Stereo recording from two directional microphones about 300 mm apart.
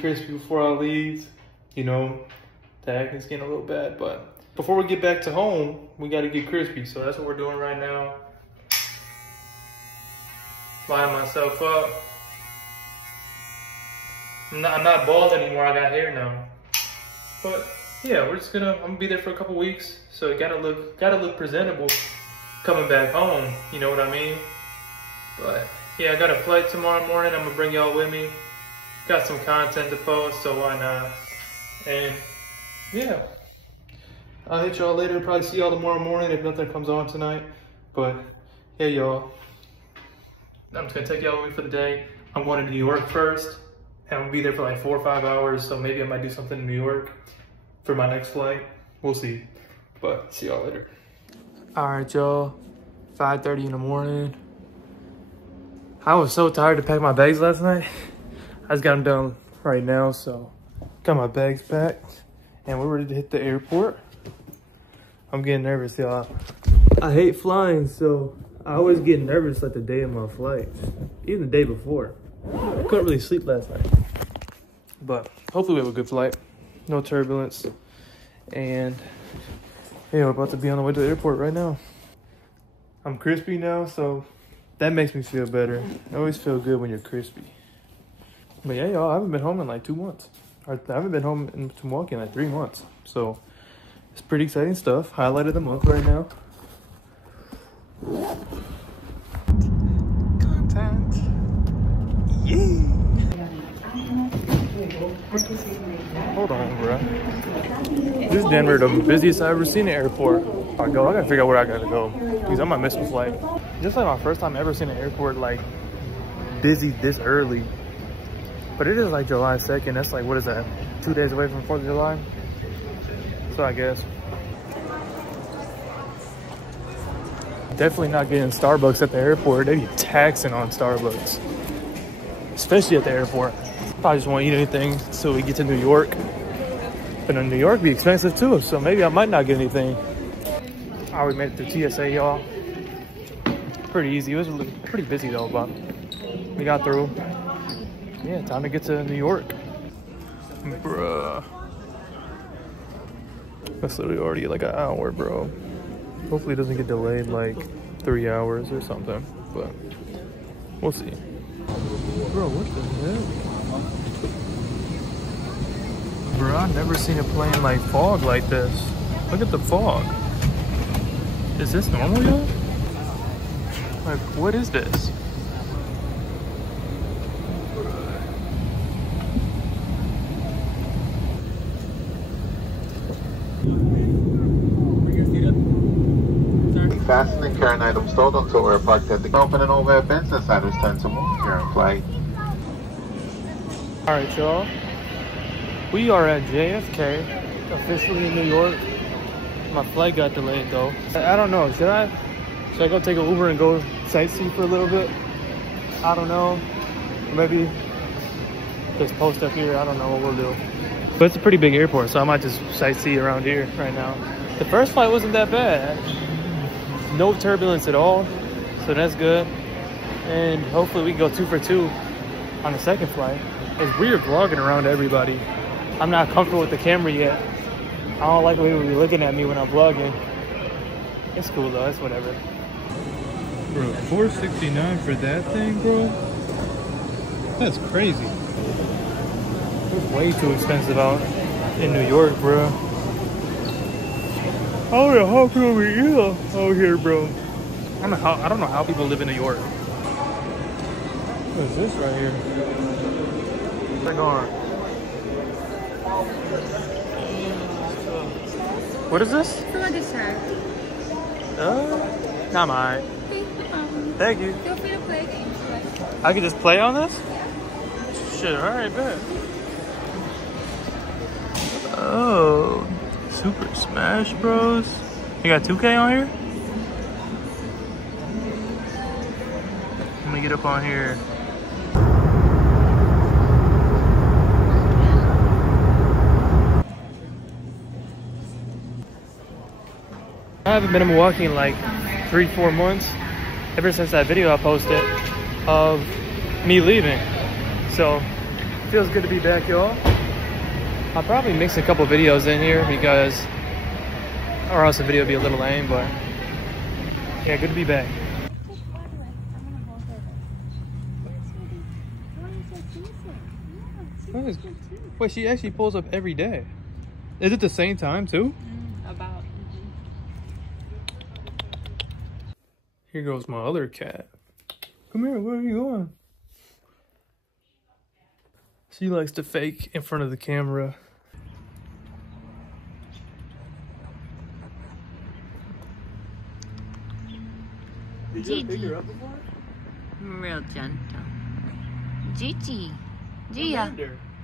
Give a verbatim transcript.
crispy before I leave. You know, the acne's getting a little bad, but before we get back to home, we got to get crispy. So that's what we're doing right now. Lining myself up. I'm not, I'm not bald anymore. I got hair now. But yeah, we're just gonna. I'm gonna be there for a couple weeks, so it gotta look, gotta look presentable coming back home. You know what I mean? But yeah, I got a flight tomorrow morning. I'm gonna bring y'all with me. Got some content to post, so why not? And yeah, I'll hit y'all later. Probably see y'all tomorrow morning if nothing comes on tonight. But yeah, y'all, I'm just gonna take y'all with me for the day. I'm going to New York first. And I'm gonna be there for like four or five hours, so maybe I might do something in New York for my next flight. We'll see. But see y'all later. All right, y'all. five thirty in the morning. I was so tired to pack my bags last night. I just got them done right now, so got my bags packed, and we're ready to hit the airport. I'm getting nervous, y'all. I hate flying, so I always get nervous like the day of my flight, even the day before. I couldn't really sleep last night, but hopefully we have a good flight, no turbulence, and yeah, we're about to be on the way to the airport right now. I'm crispy now, so that makes me feel better. I always feel good when you're crispy. But yeah, y'all, I haven't been home in like two months. I haven't been home in Milwaukee in like three months, so it's pretty exciting stuff. Highlight of the month right now. Content. Yeah. Hold on, bro. This is Denver, the busiest I've ever seen an airport. I go, I gotta figure out where I gotta go because I might miss my flight. Just like my first time ever seeing an airport like busy this early. But it is like July second. That's like, what is that? Two days away from fourth of July. So I guess. Definitely not getting Starbucks at the airport. They be taxing on Starbucks, especially at the airport. Probably just won't eat anything until we get to New York. But in New York be expensive too, so maybe I might not get anything. I already made it through T S A, y'all. Pretty easy. It was pretty busy though, but we got through. Yeah, time to get to New York. Bruh. That's literally already like an hour, bro. Hopefully it doesn't get delayed like three hours or something, but we'll see. Bro, what the heck? Bro, I've never seen a plane like fog like this. Look at the fog. Is this normal, y'all? Like, what is this? Fastening carrying items stored until we're parked at the open and overhead bins. Insiders tend to move here in flight. Alright y'all, we are at J F K, officially in New York. My flight got delayed though. I don't know, should I should I go take an Uber and go sightsee for a little bit? I don't know. Maybe just post up here, I don't know what we'll do. But it's a pretty big airport, so I might just sightsee around here right now. The first flight wasn't that bad. No turbulence at all, so that's good. And hopefully we can go two for two on the second flight. It's weird vlogging around everybody. I'm not comfortable with the camera yet. I don't like the way people be looking at me when I'm vlogging. It's cool though, it's whatever. Bro, four sixty-nine for that thing, bro? That's crazy. It's way too expensive out in New York, bro. Oh yeah, how can we eat out here, bro? I don't know how I don't know how people live in New York. What is this right here? Cigar. What is this? It's a luggage tag. Uh, not mine. Okay, no problem. Thank you. Feel free to play games. I can just play on this? Yeah. Shit, alright, bet. Oh. Super Smash Bros. You got two K on here? Let me get up on here. I haven't been in Milwaukee in like three, four months. Ever since that video I posted of me leaving. So, feels good to be back, y'all. I'll probably mix a couple videos in here because, or else the video will be a little lame, but yeah, good to be back. Wait, she actually pulls up every day. Is it the same time too? Mm, about. Here goes my other cat. Come here, where are you going? She likes to fake in front of the camera. Did you pick her up before? Real gentle. Gigi. Gia.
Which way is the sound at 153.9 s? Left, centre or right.
Centre.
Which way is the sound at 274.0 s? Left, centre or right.
Centre.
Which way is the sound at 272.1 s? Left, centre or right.
Centre.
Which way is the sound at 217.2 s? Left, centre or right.
Centre.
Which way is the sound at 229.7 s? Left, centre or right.
Centre.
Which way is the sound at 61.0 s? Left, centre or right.
Centre.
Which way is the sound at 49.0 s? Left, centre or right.
Centre.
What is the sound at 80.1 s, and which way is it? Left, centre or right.
Speech, centre.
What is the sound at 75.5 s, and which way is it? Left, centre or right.
Speech, centre.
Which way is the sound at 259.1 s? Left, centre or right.
Centre.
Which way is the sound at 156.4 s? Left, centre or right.
Centre.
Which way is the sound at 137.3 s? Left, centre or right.
Centre.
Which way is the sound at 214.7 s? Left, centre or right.
Centre.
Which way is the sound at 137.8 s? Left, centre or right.
Centre.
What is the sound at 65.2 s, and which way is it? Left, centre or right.
Speech, centre.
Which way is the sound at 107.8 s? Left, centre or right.
Centre.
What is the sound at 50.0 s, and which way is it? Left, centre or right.
Speech, centre.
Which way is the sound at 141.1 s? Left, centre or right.
Centre.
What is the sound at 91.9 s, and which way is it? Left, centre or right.
Speech, centre.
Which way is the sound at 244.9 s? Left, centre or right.
Centre.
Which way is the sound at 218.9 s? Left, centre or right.
Centre.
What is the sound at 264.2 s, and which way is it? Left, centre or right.
Speech, centre.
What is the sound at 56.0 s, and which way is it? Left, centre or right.
Speech, centre.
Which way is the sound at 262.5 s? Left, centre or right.
Centre.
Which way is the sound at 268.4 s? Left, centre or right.
Centre.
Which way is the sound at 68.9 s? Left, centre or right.
Centre.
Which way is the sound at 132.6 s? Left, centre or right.
Centre.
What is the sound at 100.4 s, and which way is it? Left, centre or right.
Vehicle, centre.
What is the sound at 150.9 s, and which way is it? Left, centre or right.
Speech, centre.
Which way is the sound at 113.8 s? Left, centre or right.
Centre.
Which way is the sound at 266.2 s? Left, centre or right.
Centre.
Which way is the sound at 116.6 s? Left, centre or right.
Centre.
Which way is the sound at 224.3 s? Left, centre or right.
Centre.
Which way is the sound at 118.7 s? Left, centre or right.
Centre.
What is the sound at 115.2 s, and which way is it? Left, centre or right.
Speech, centre.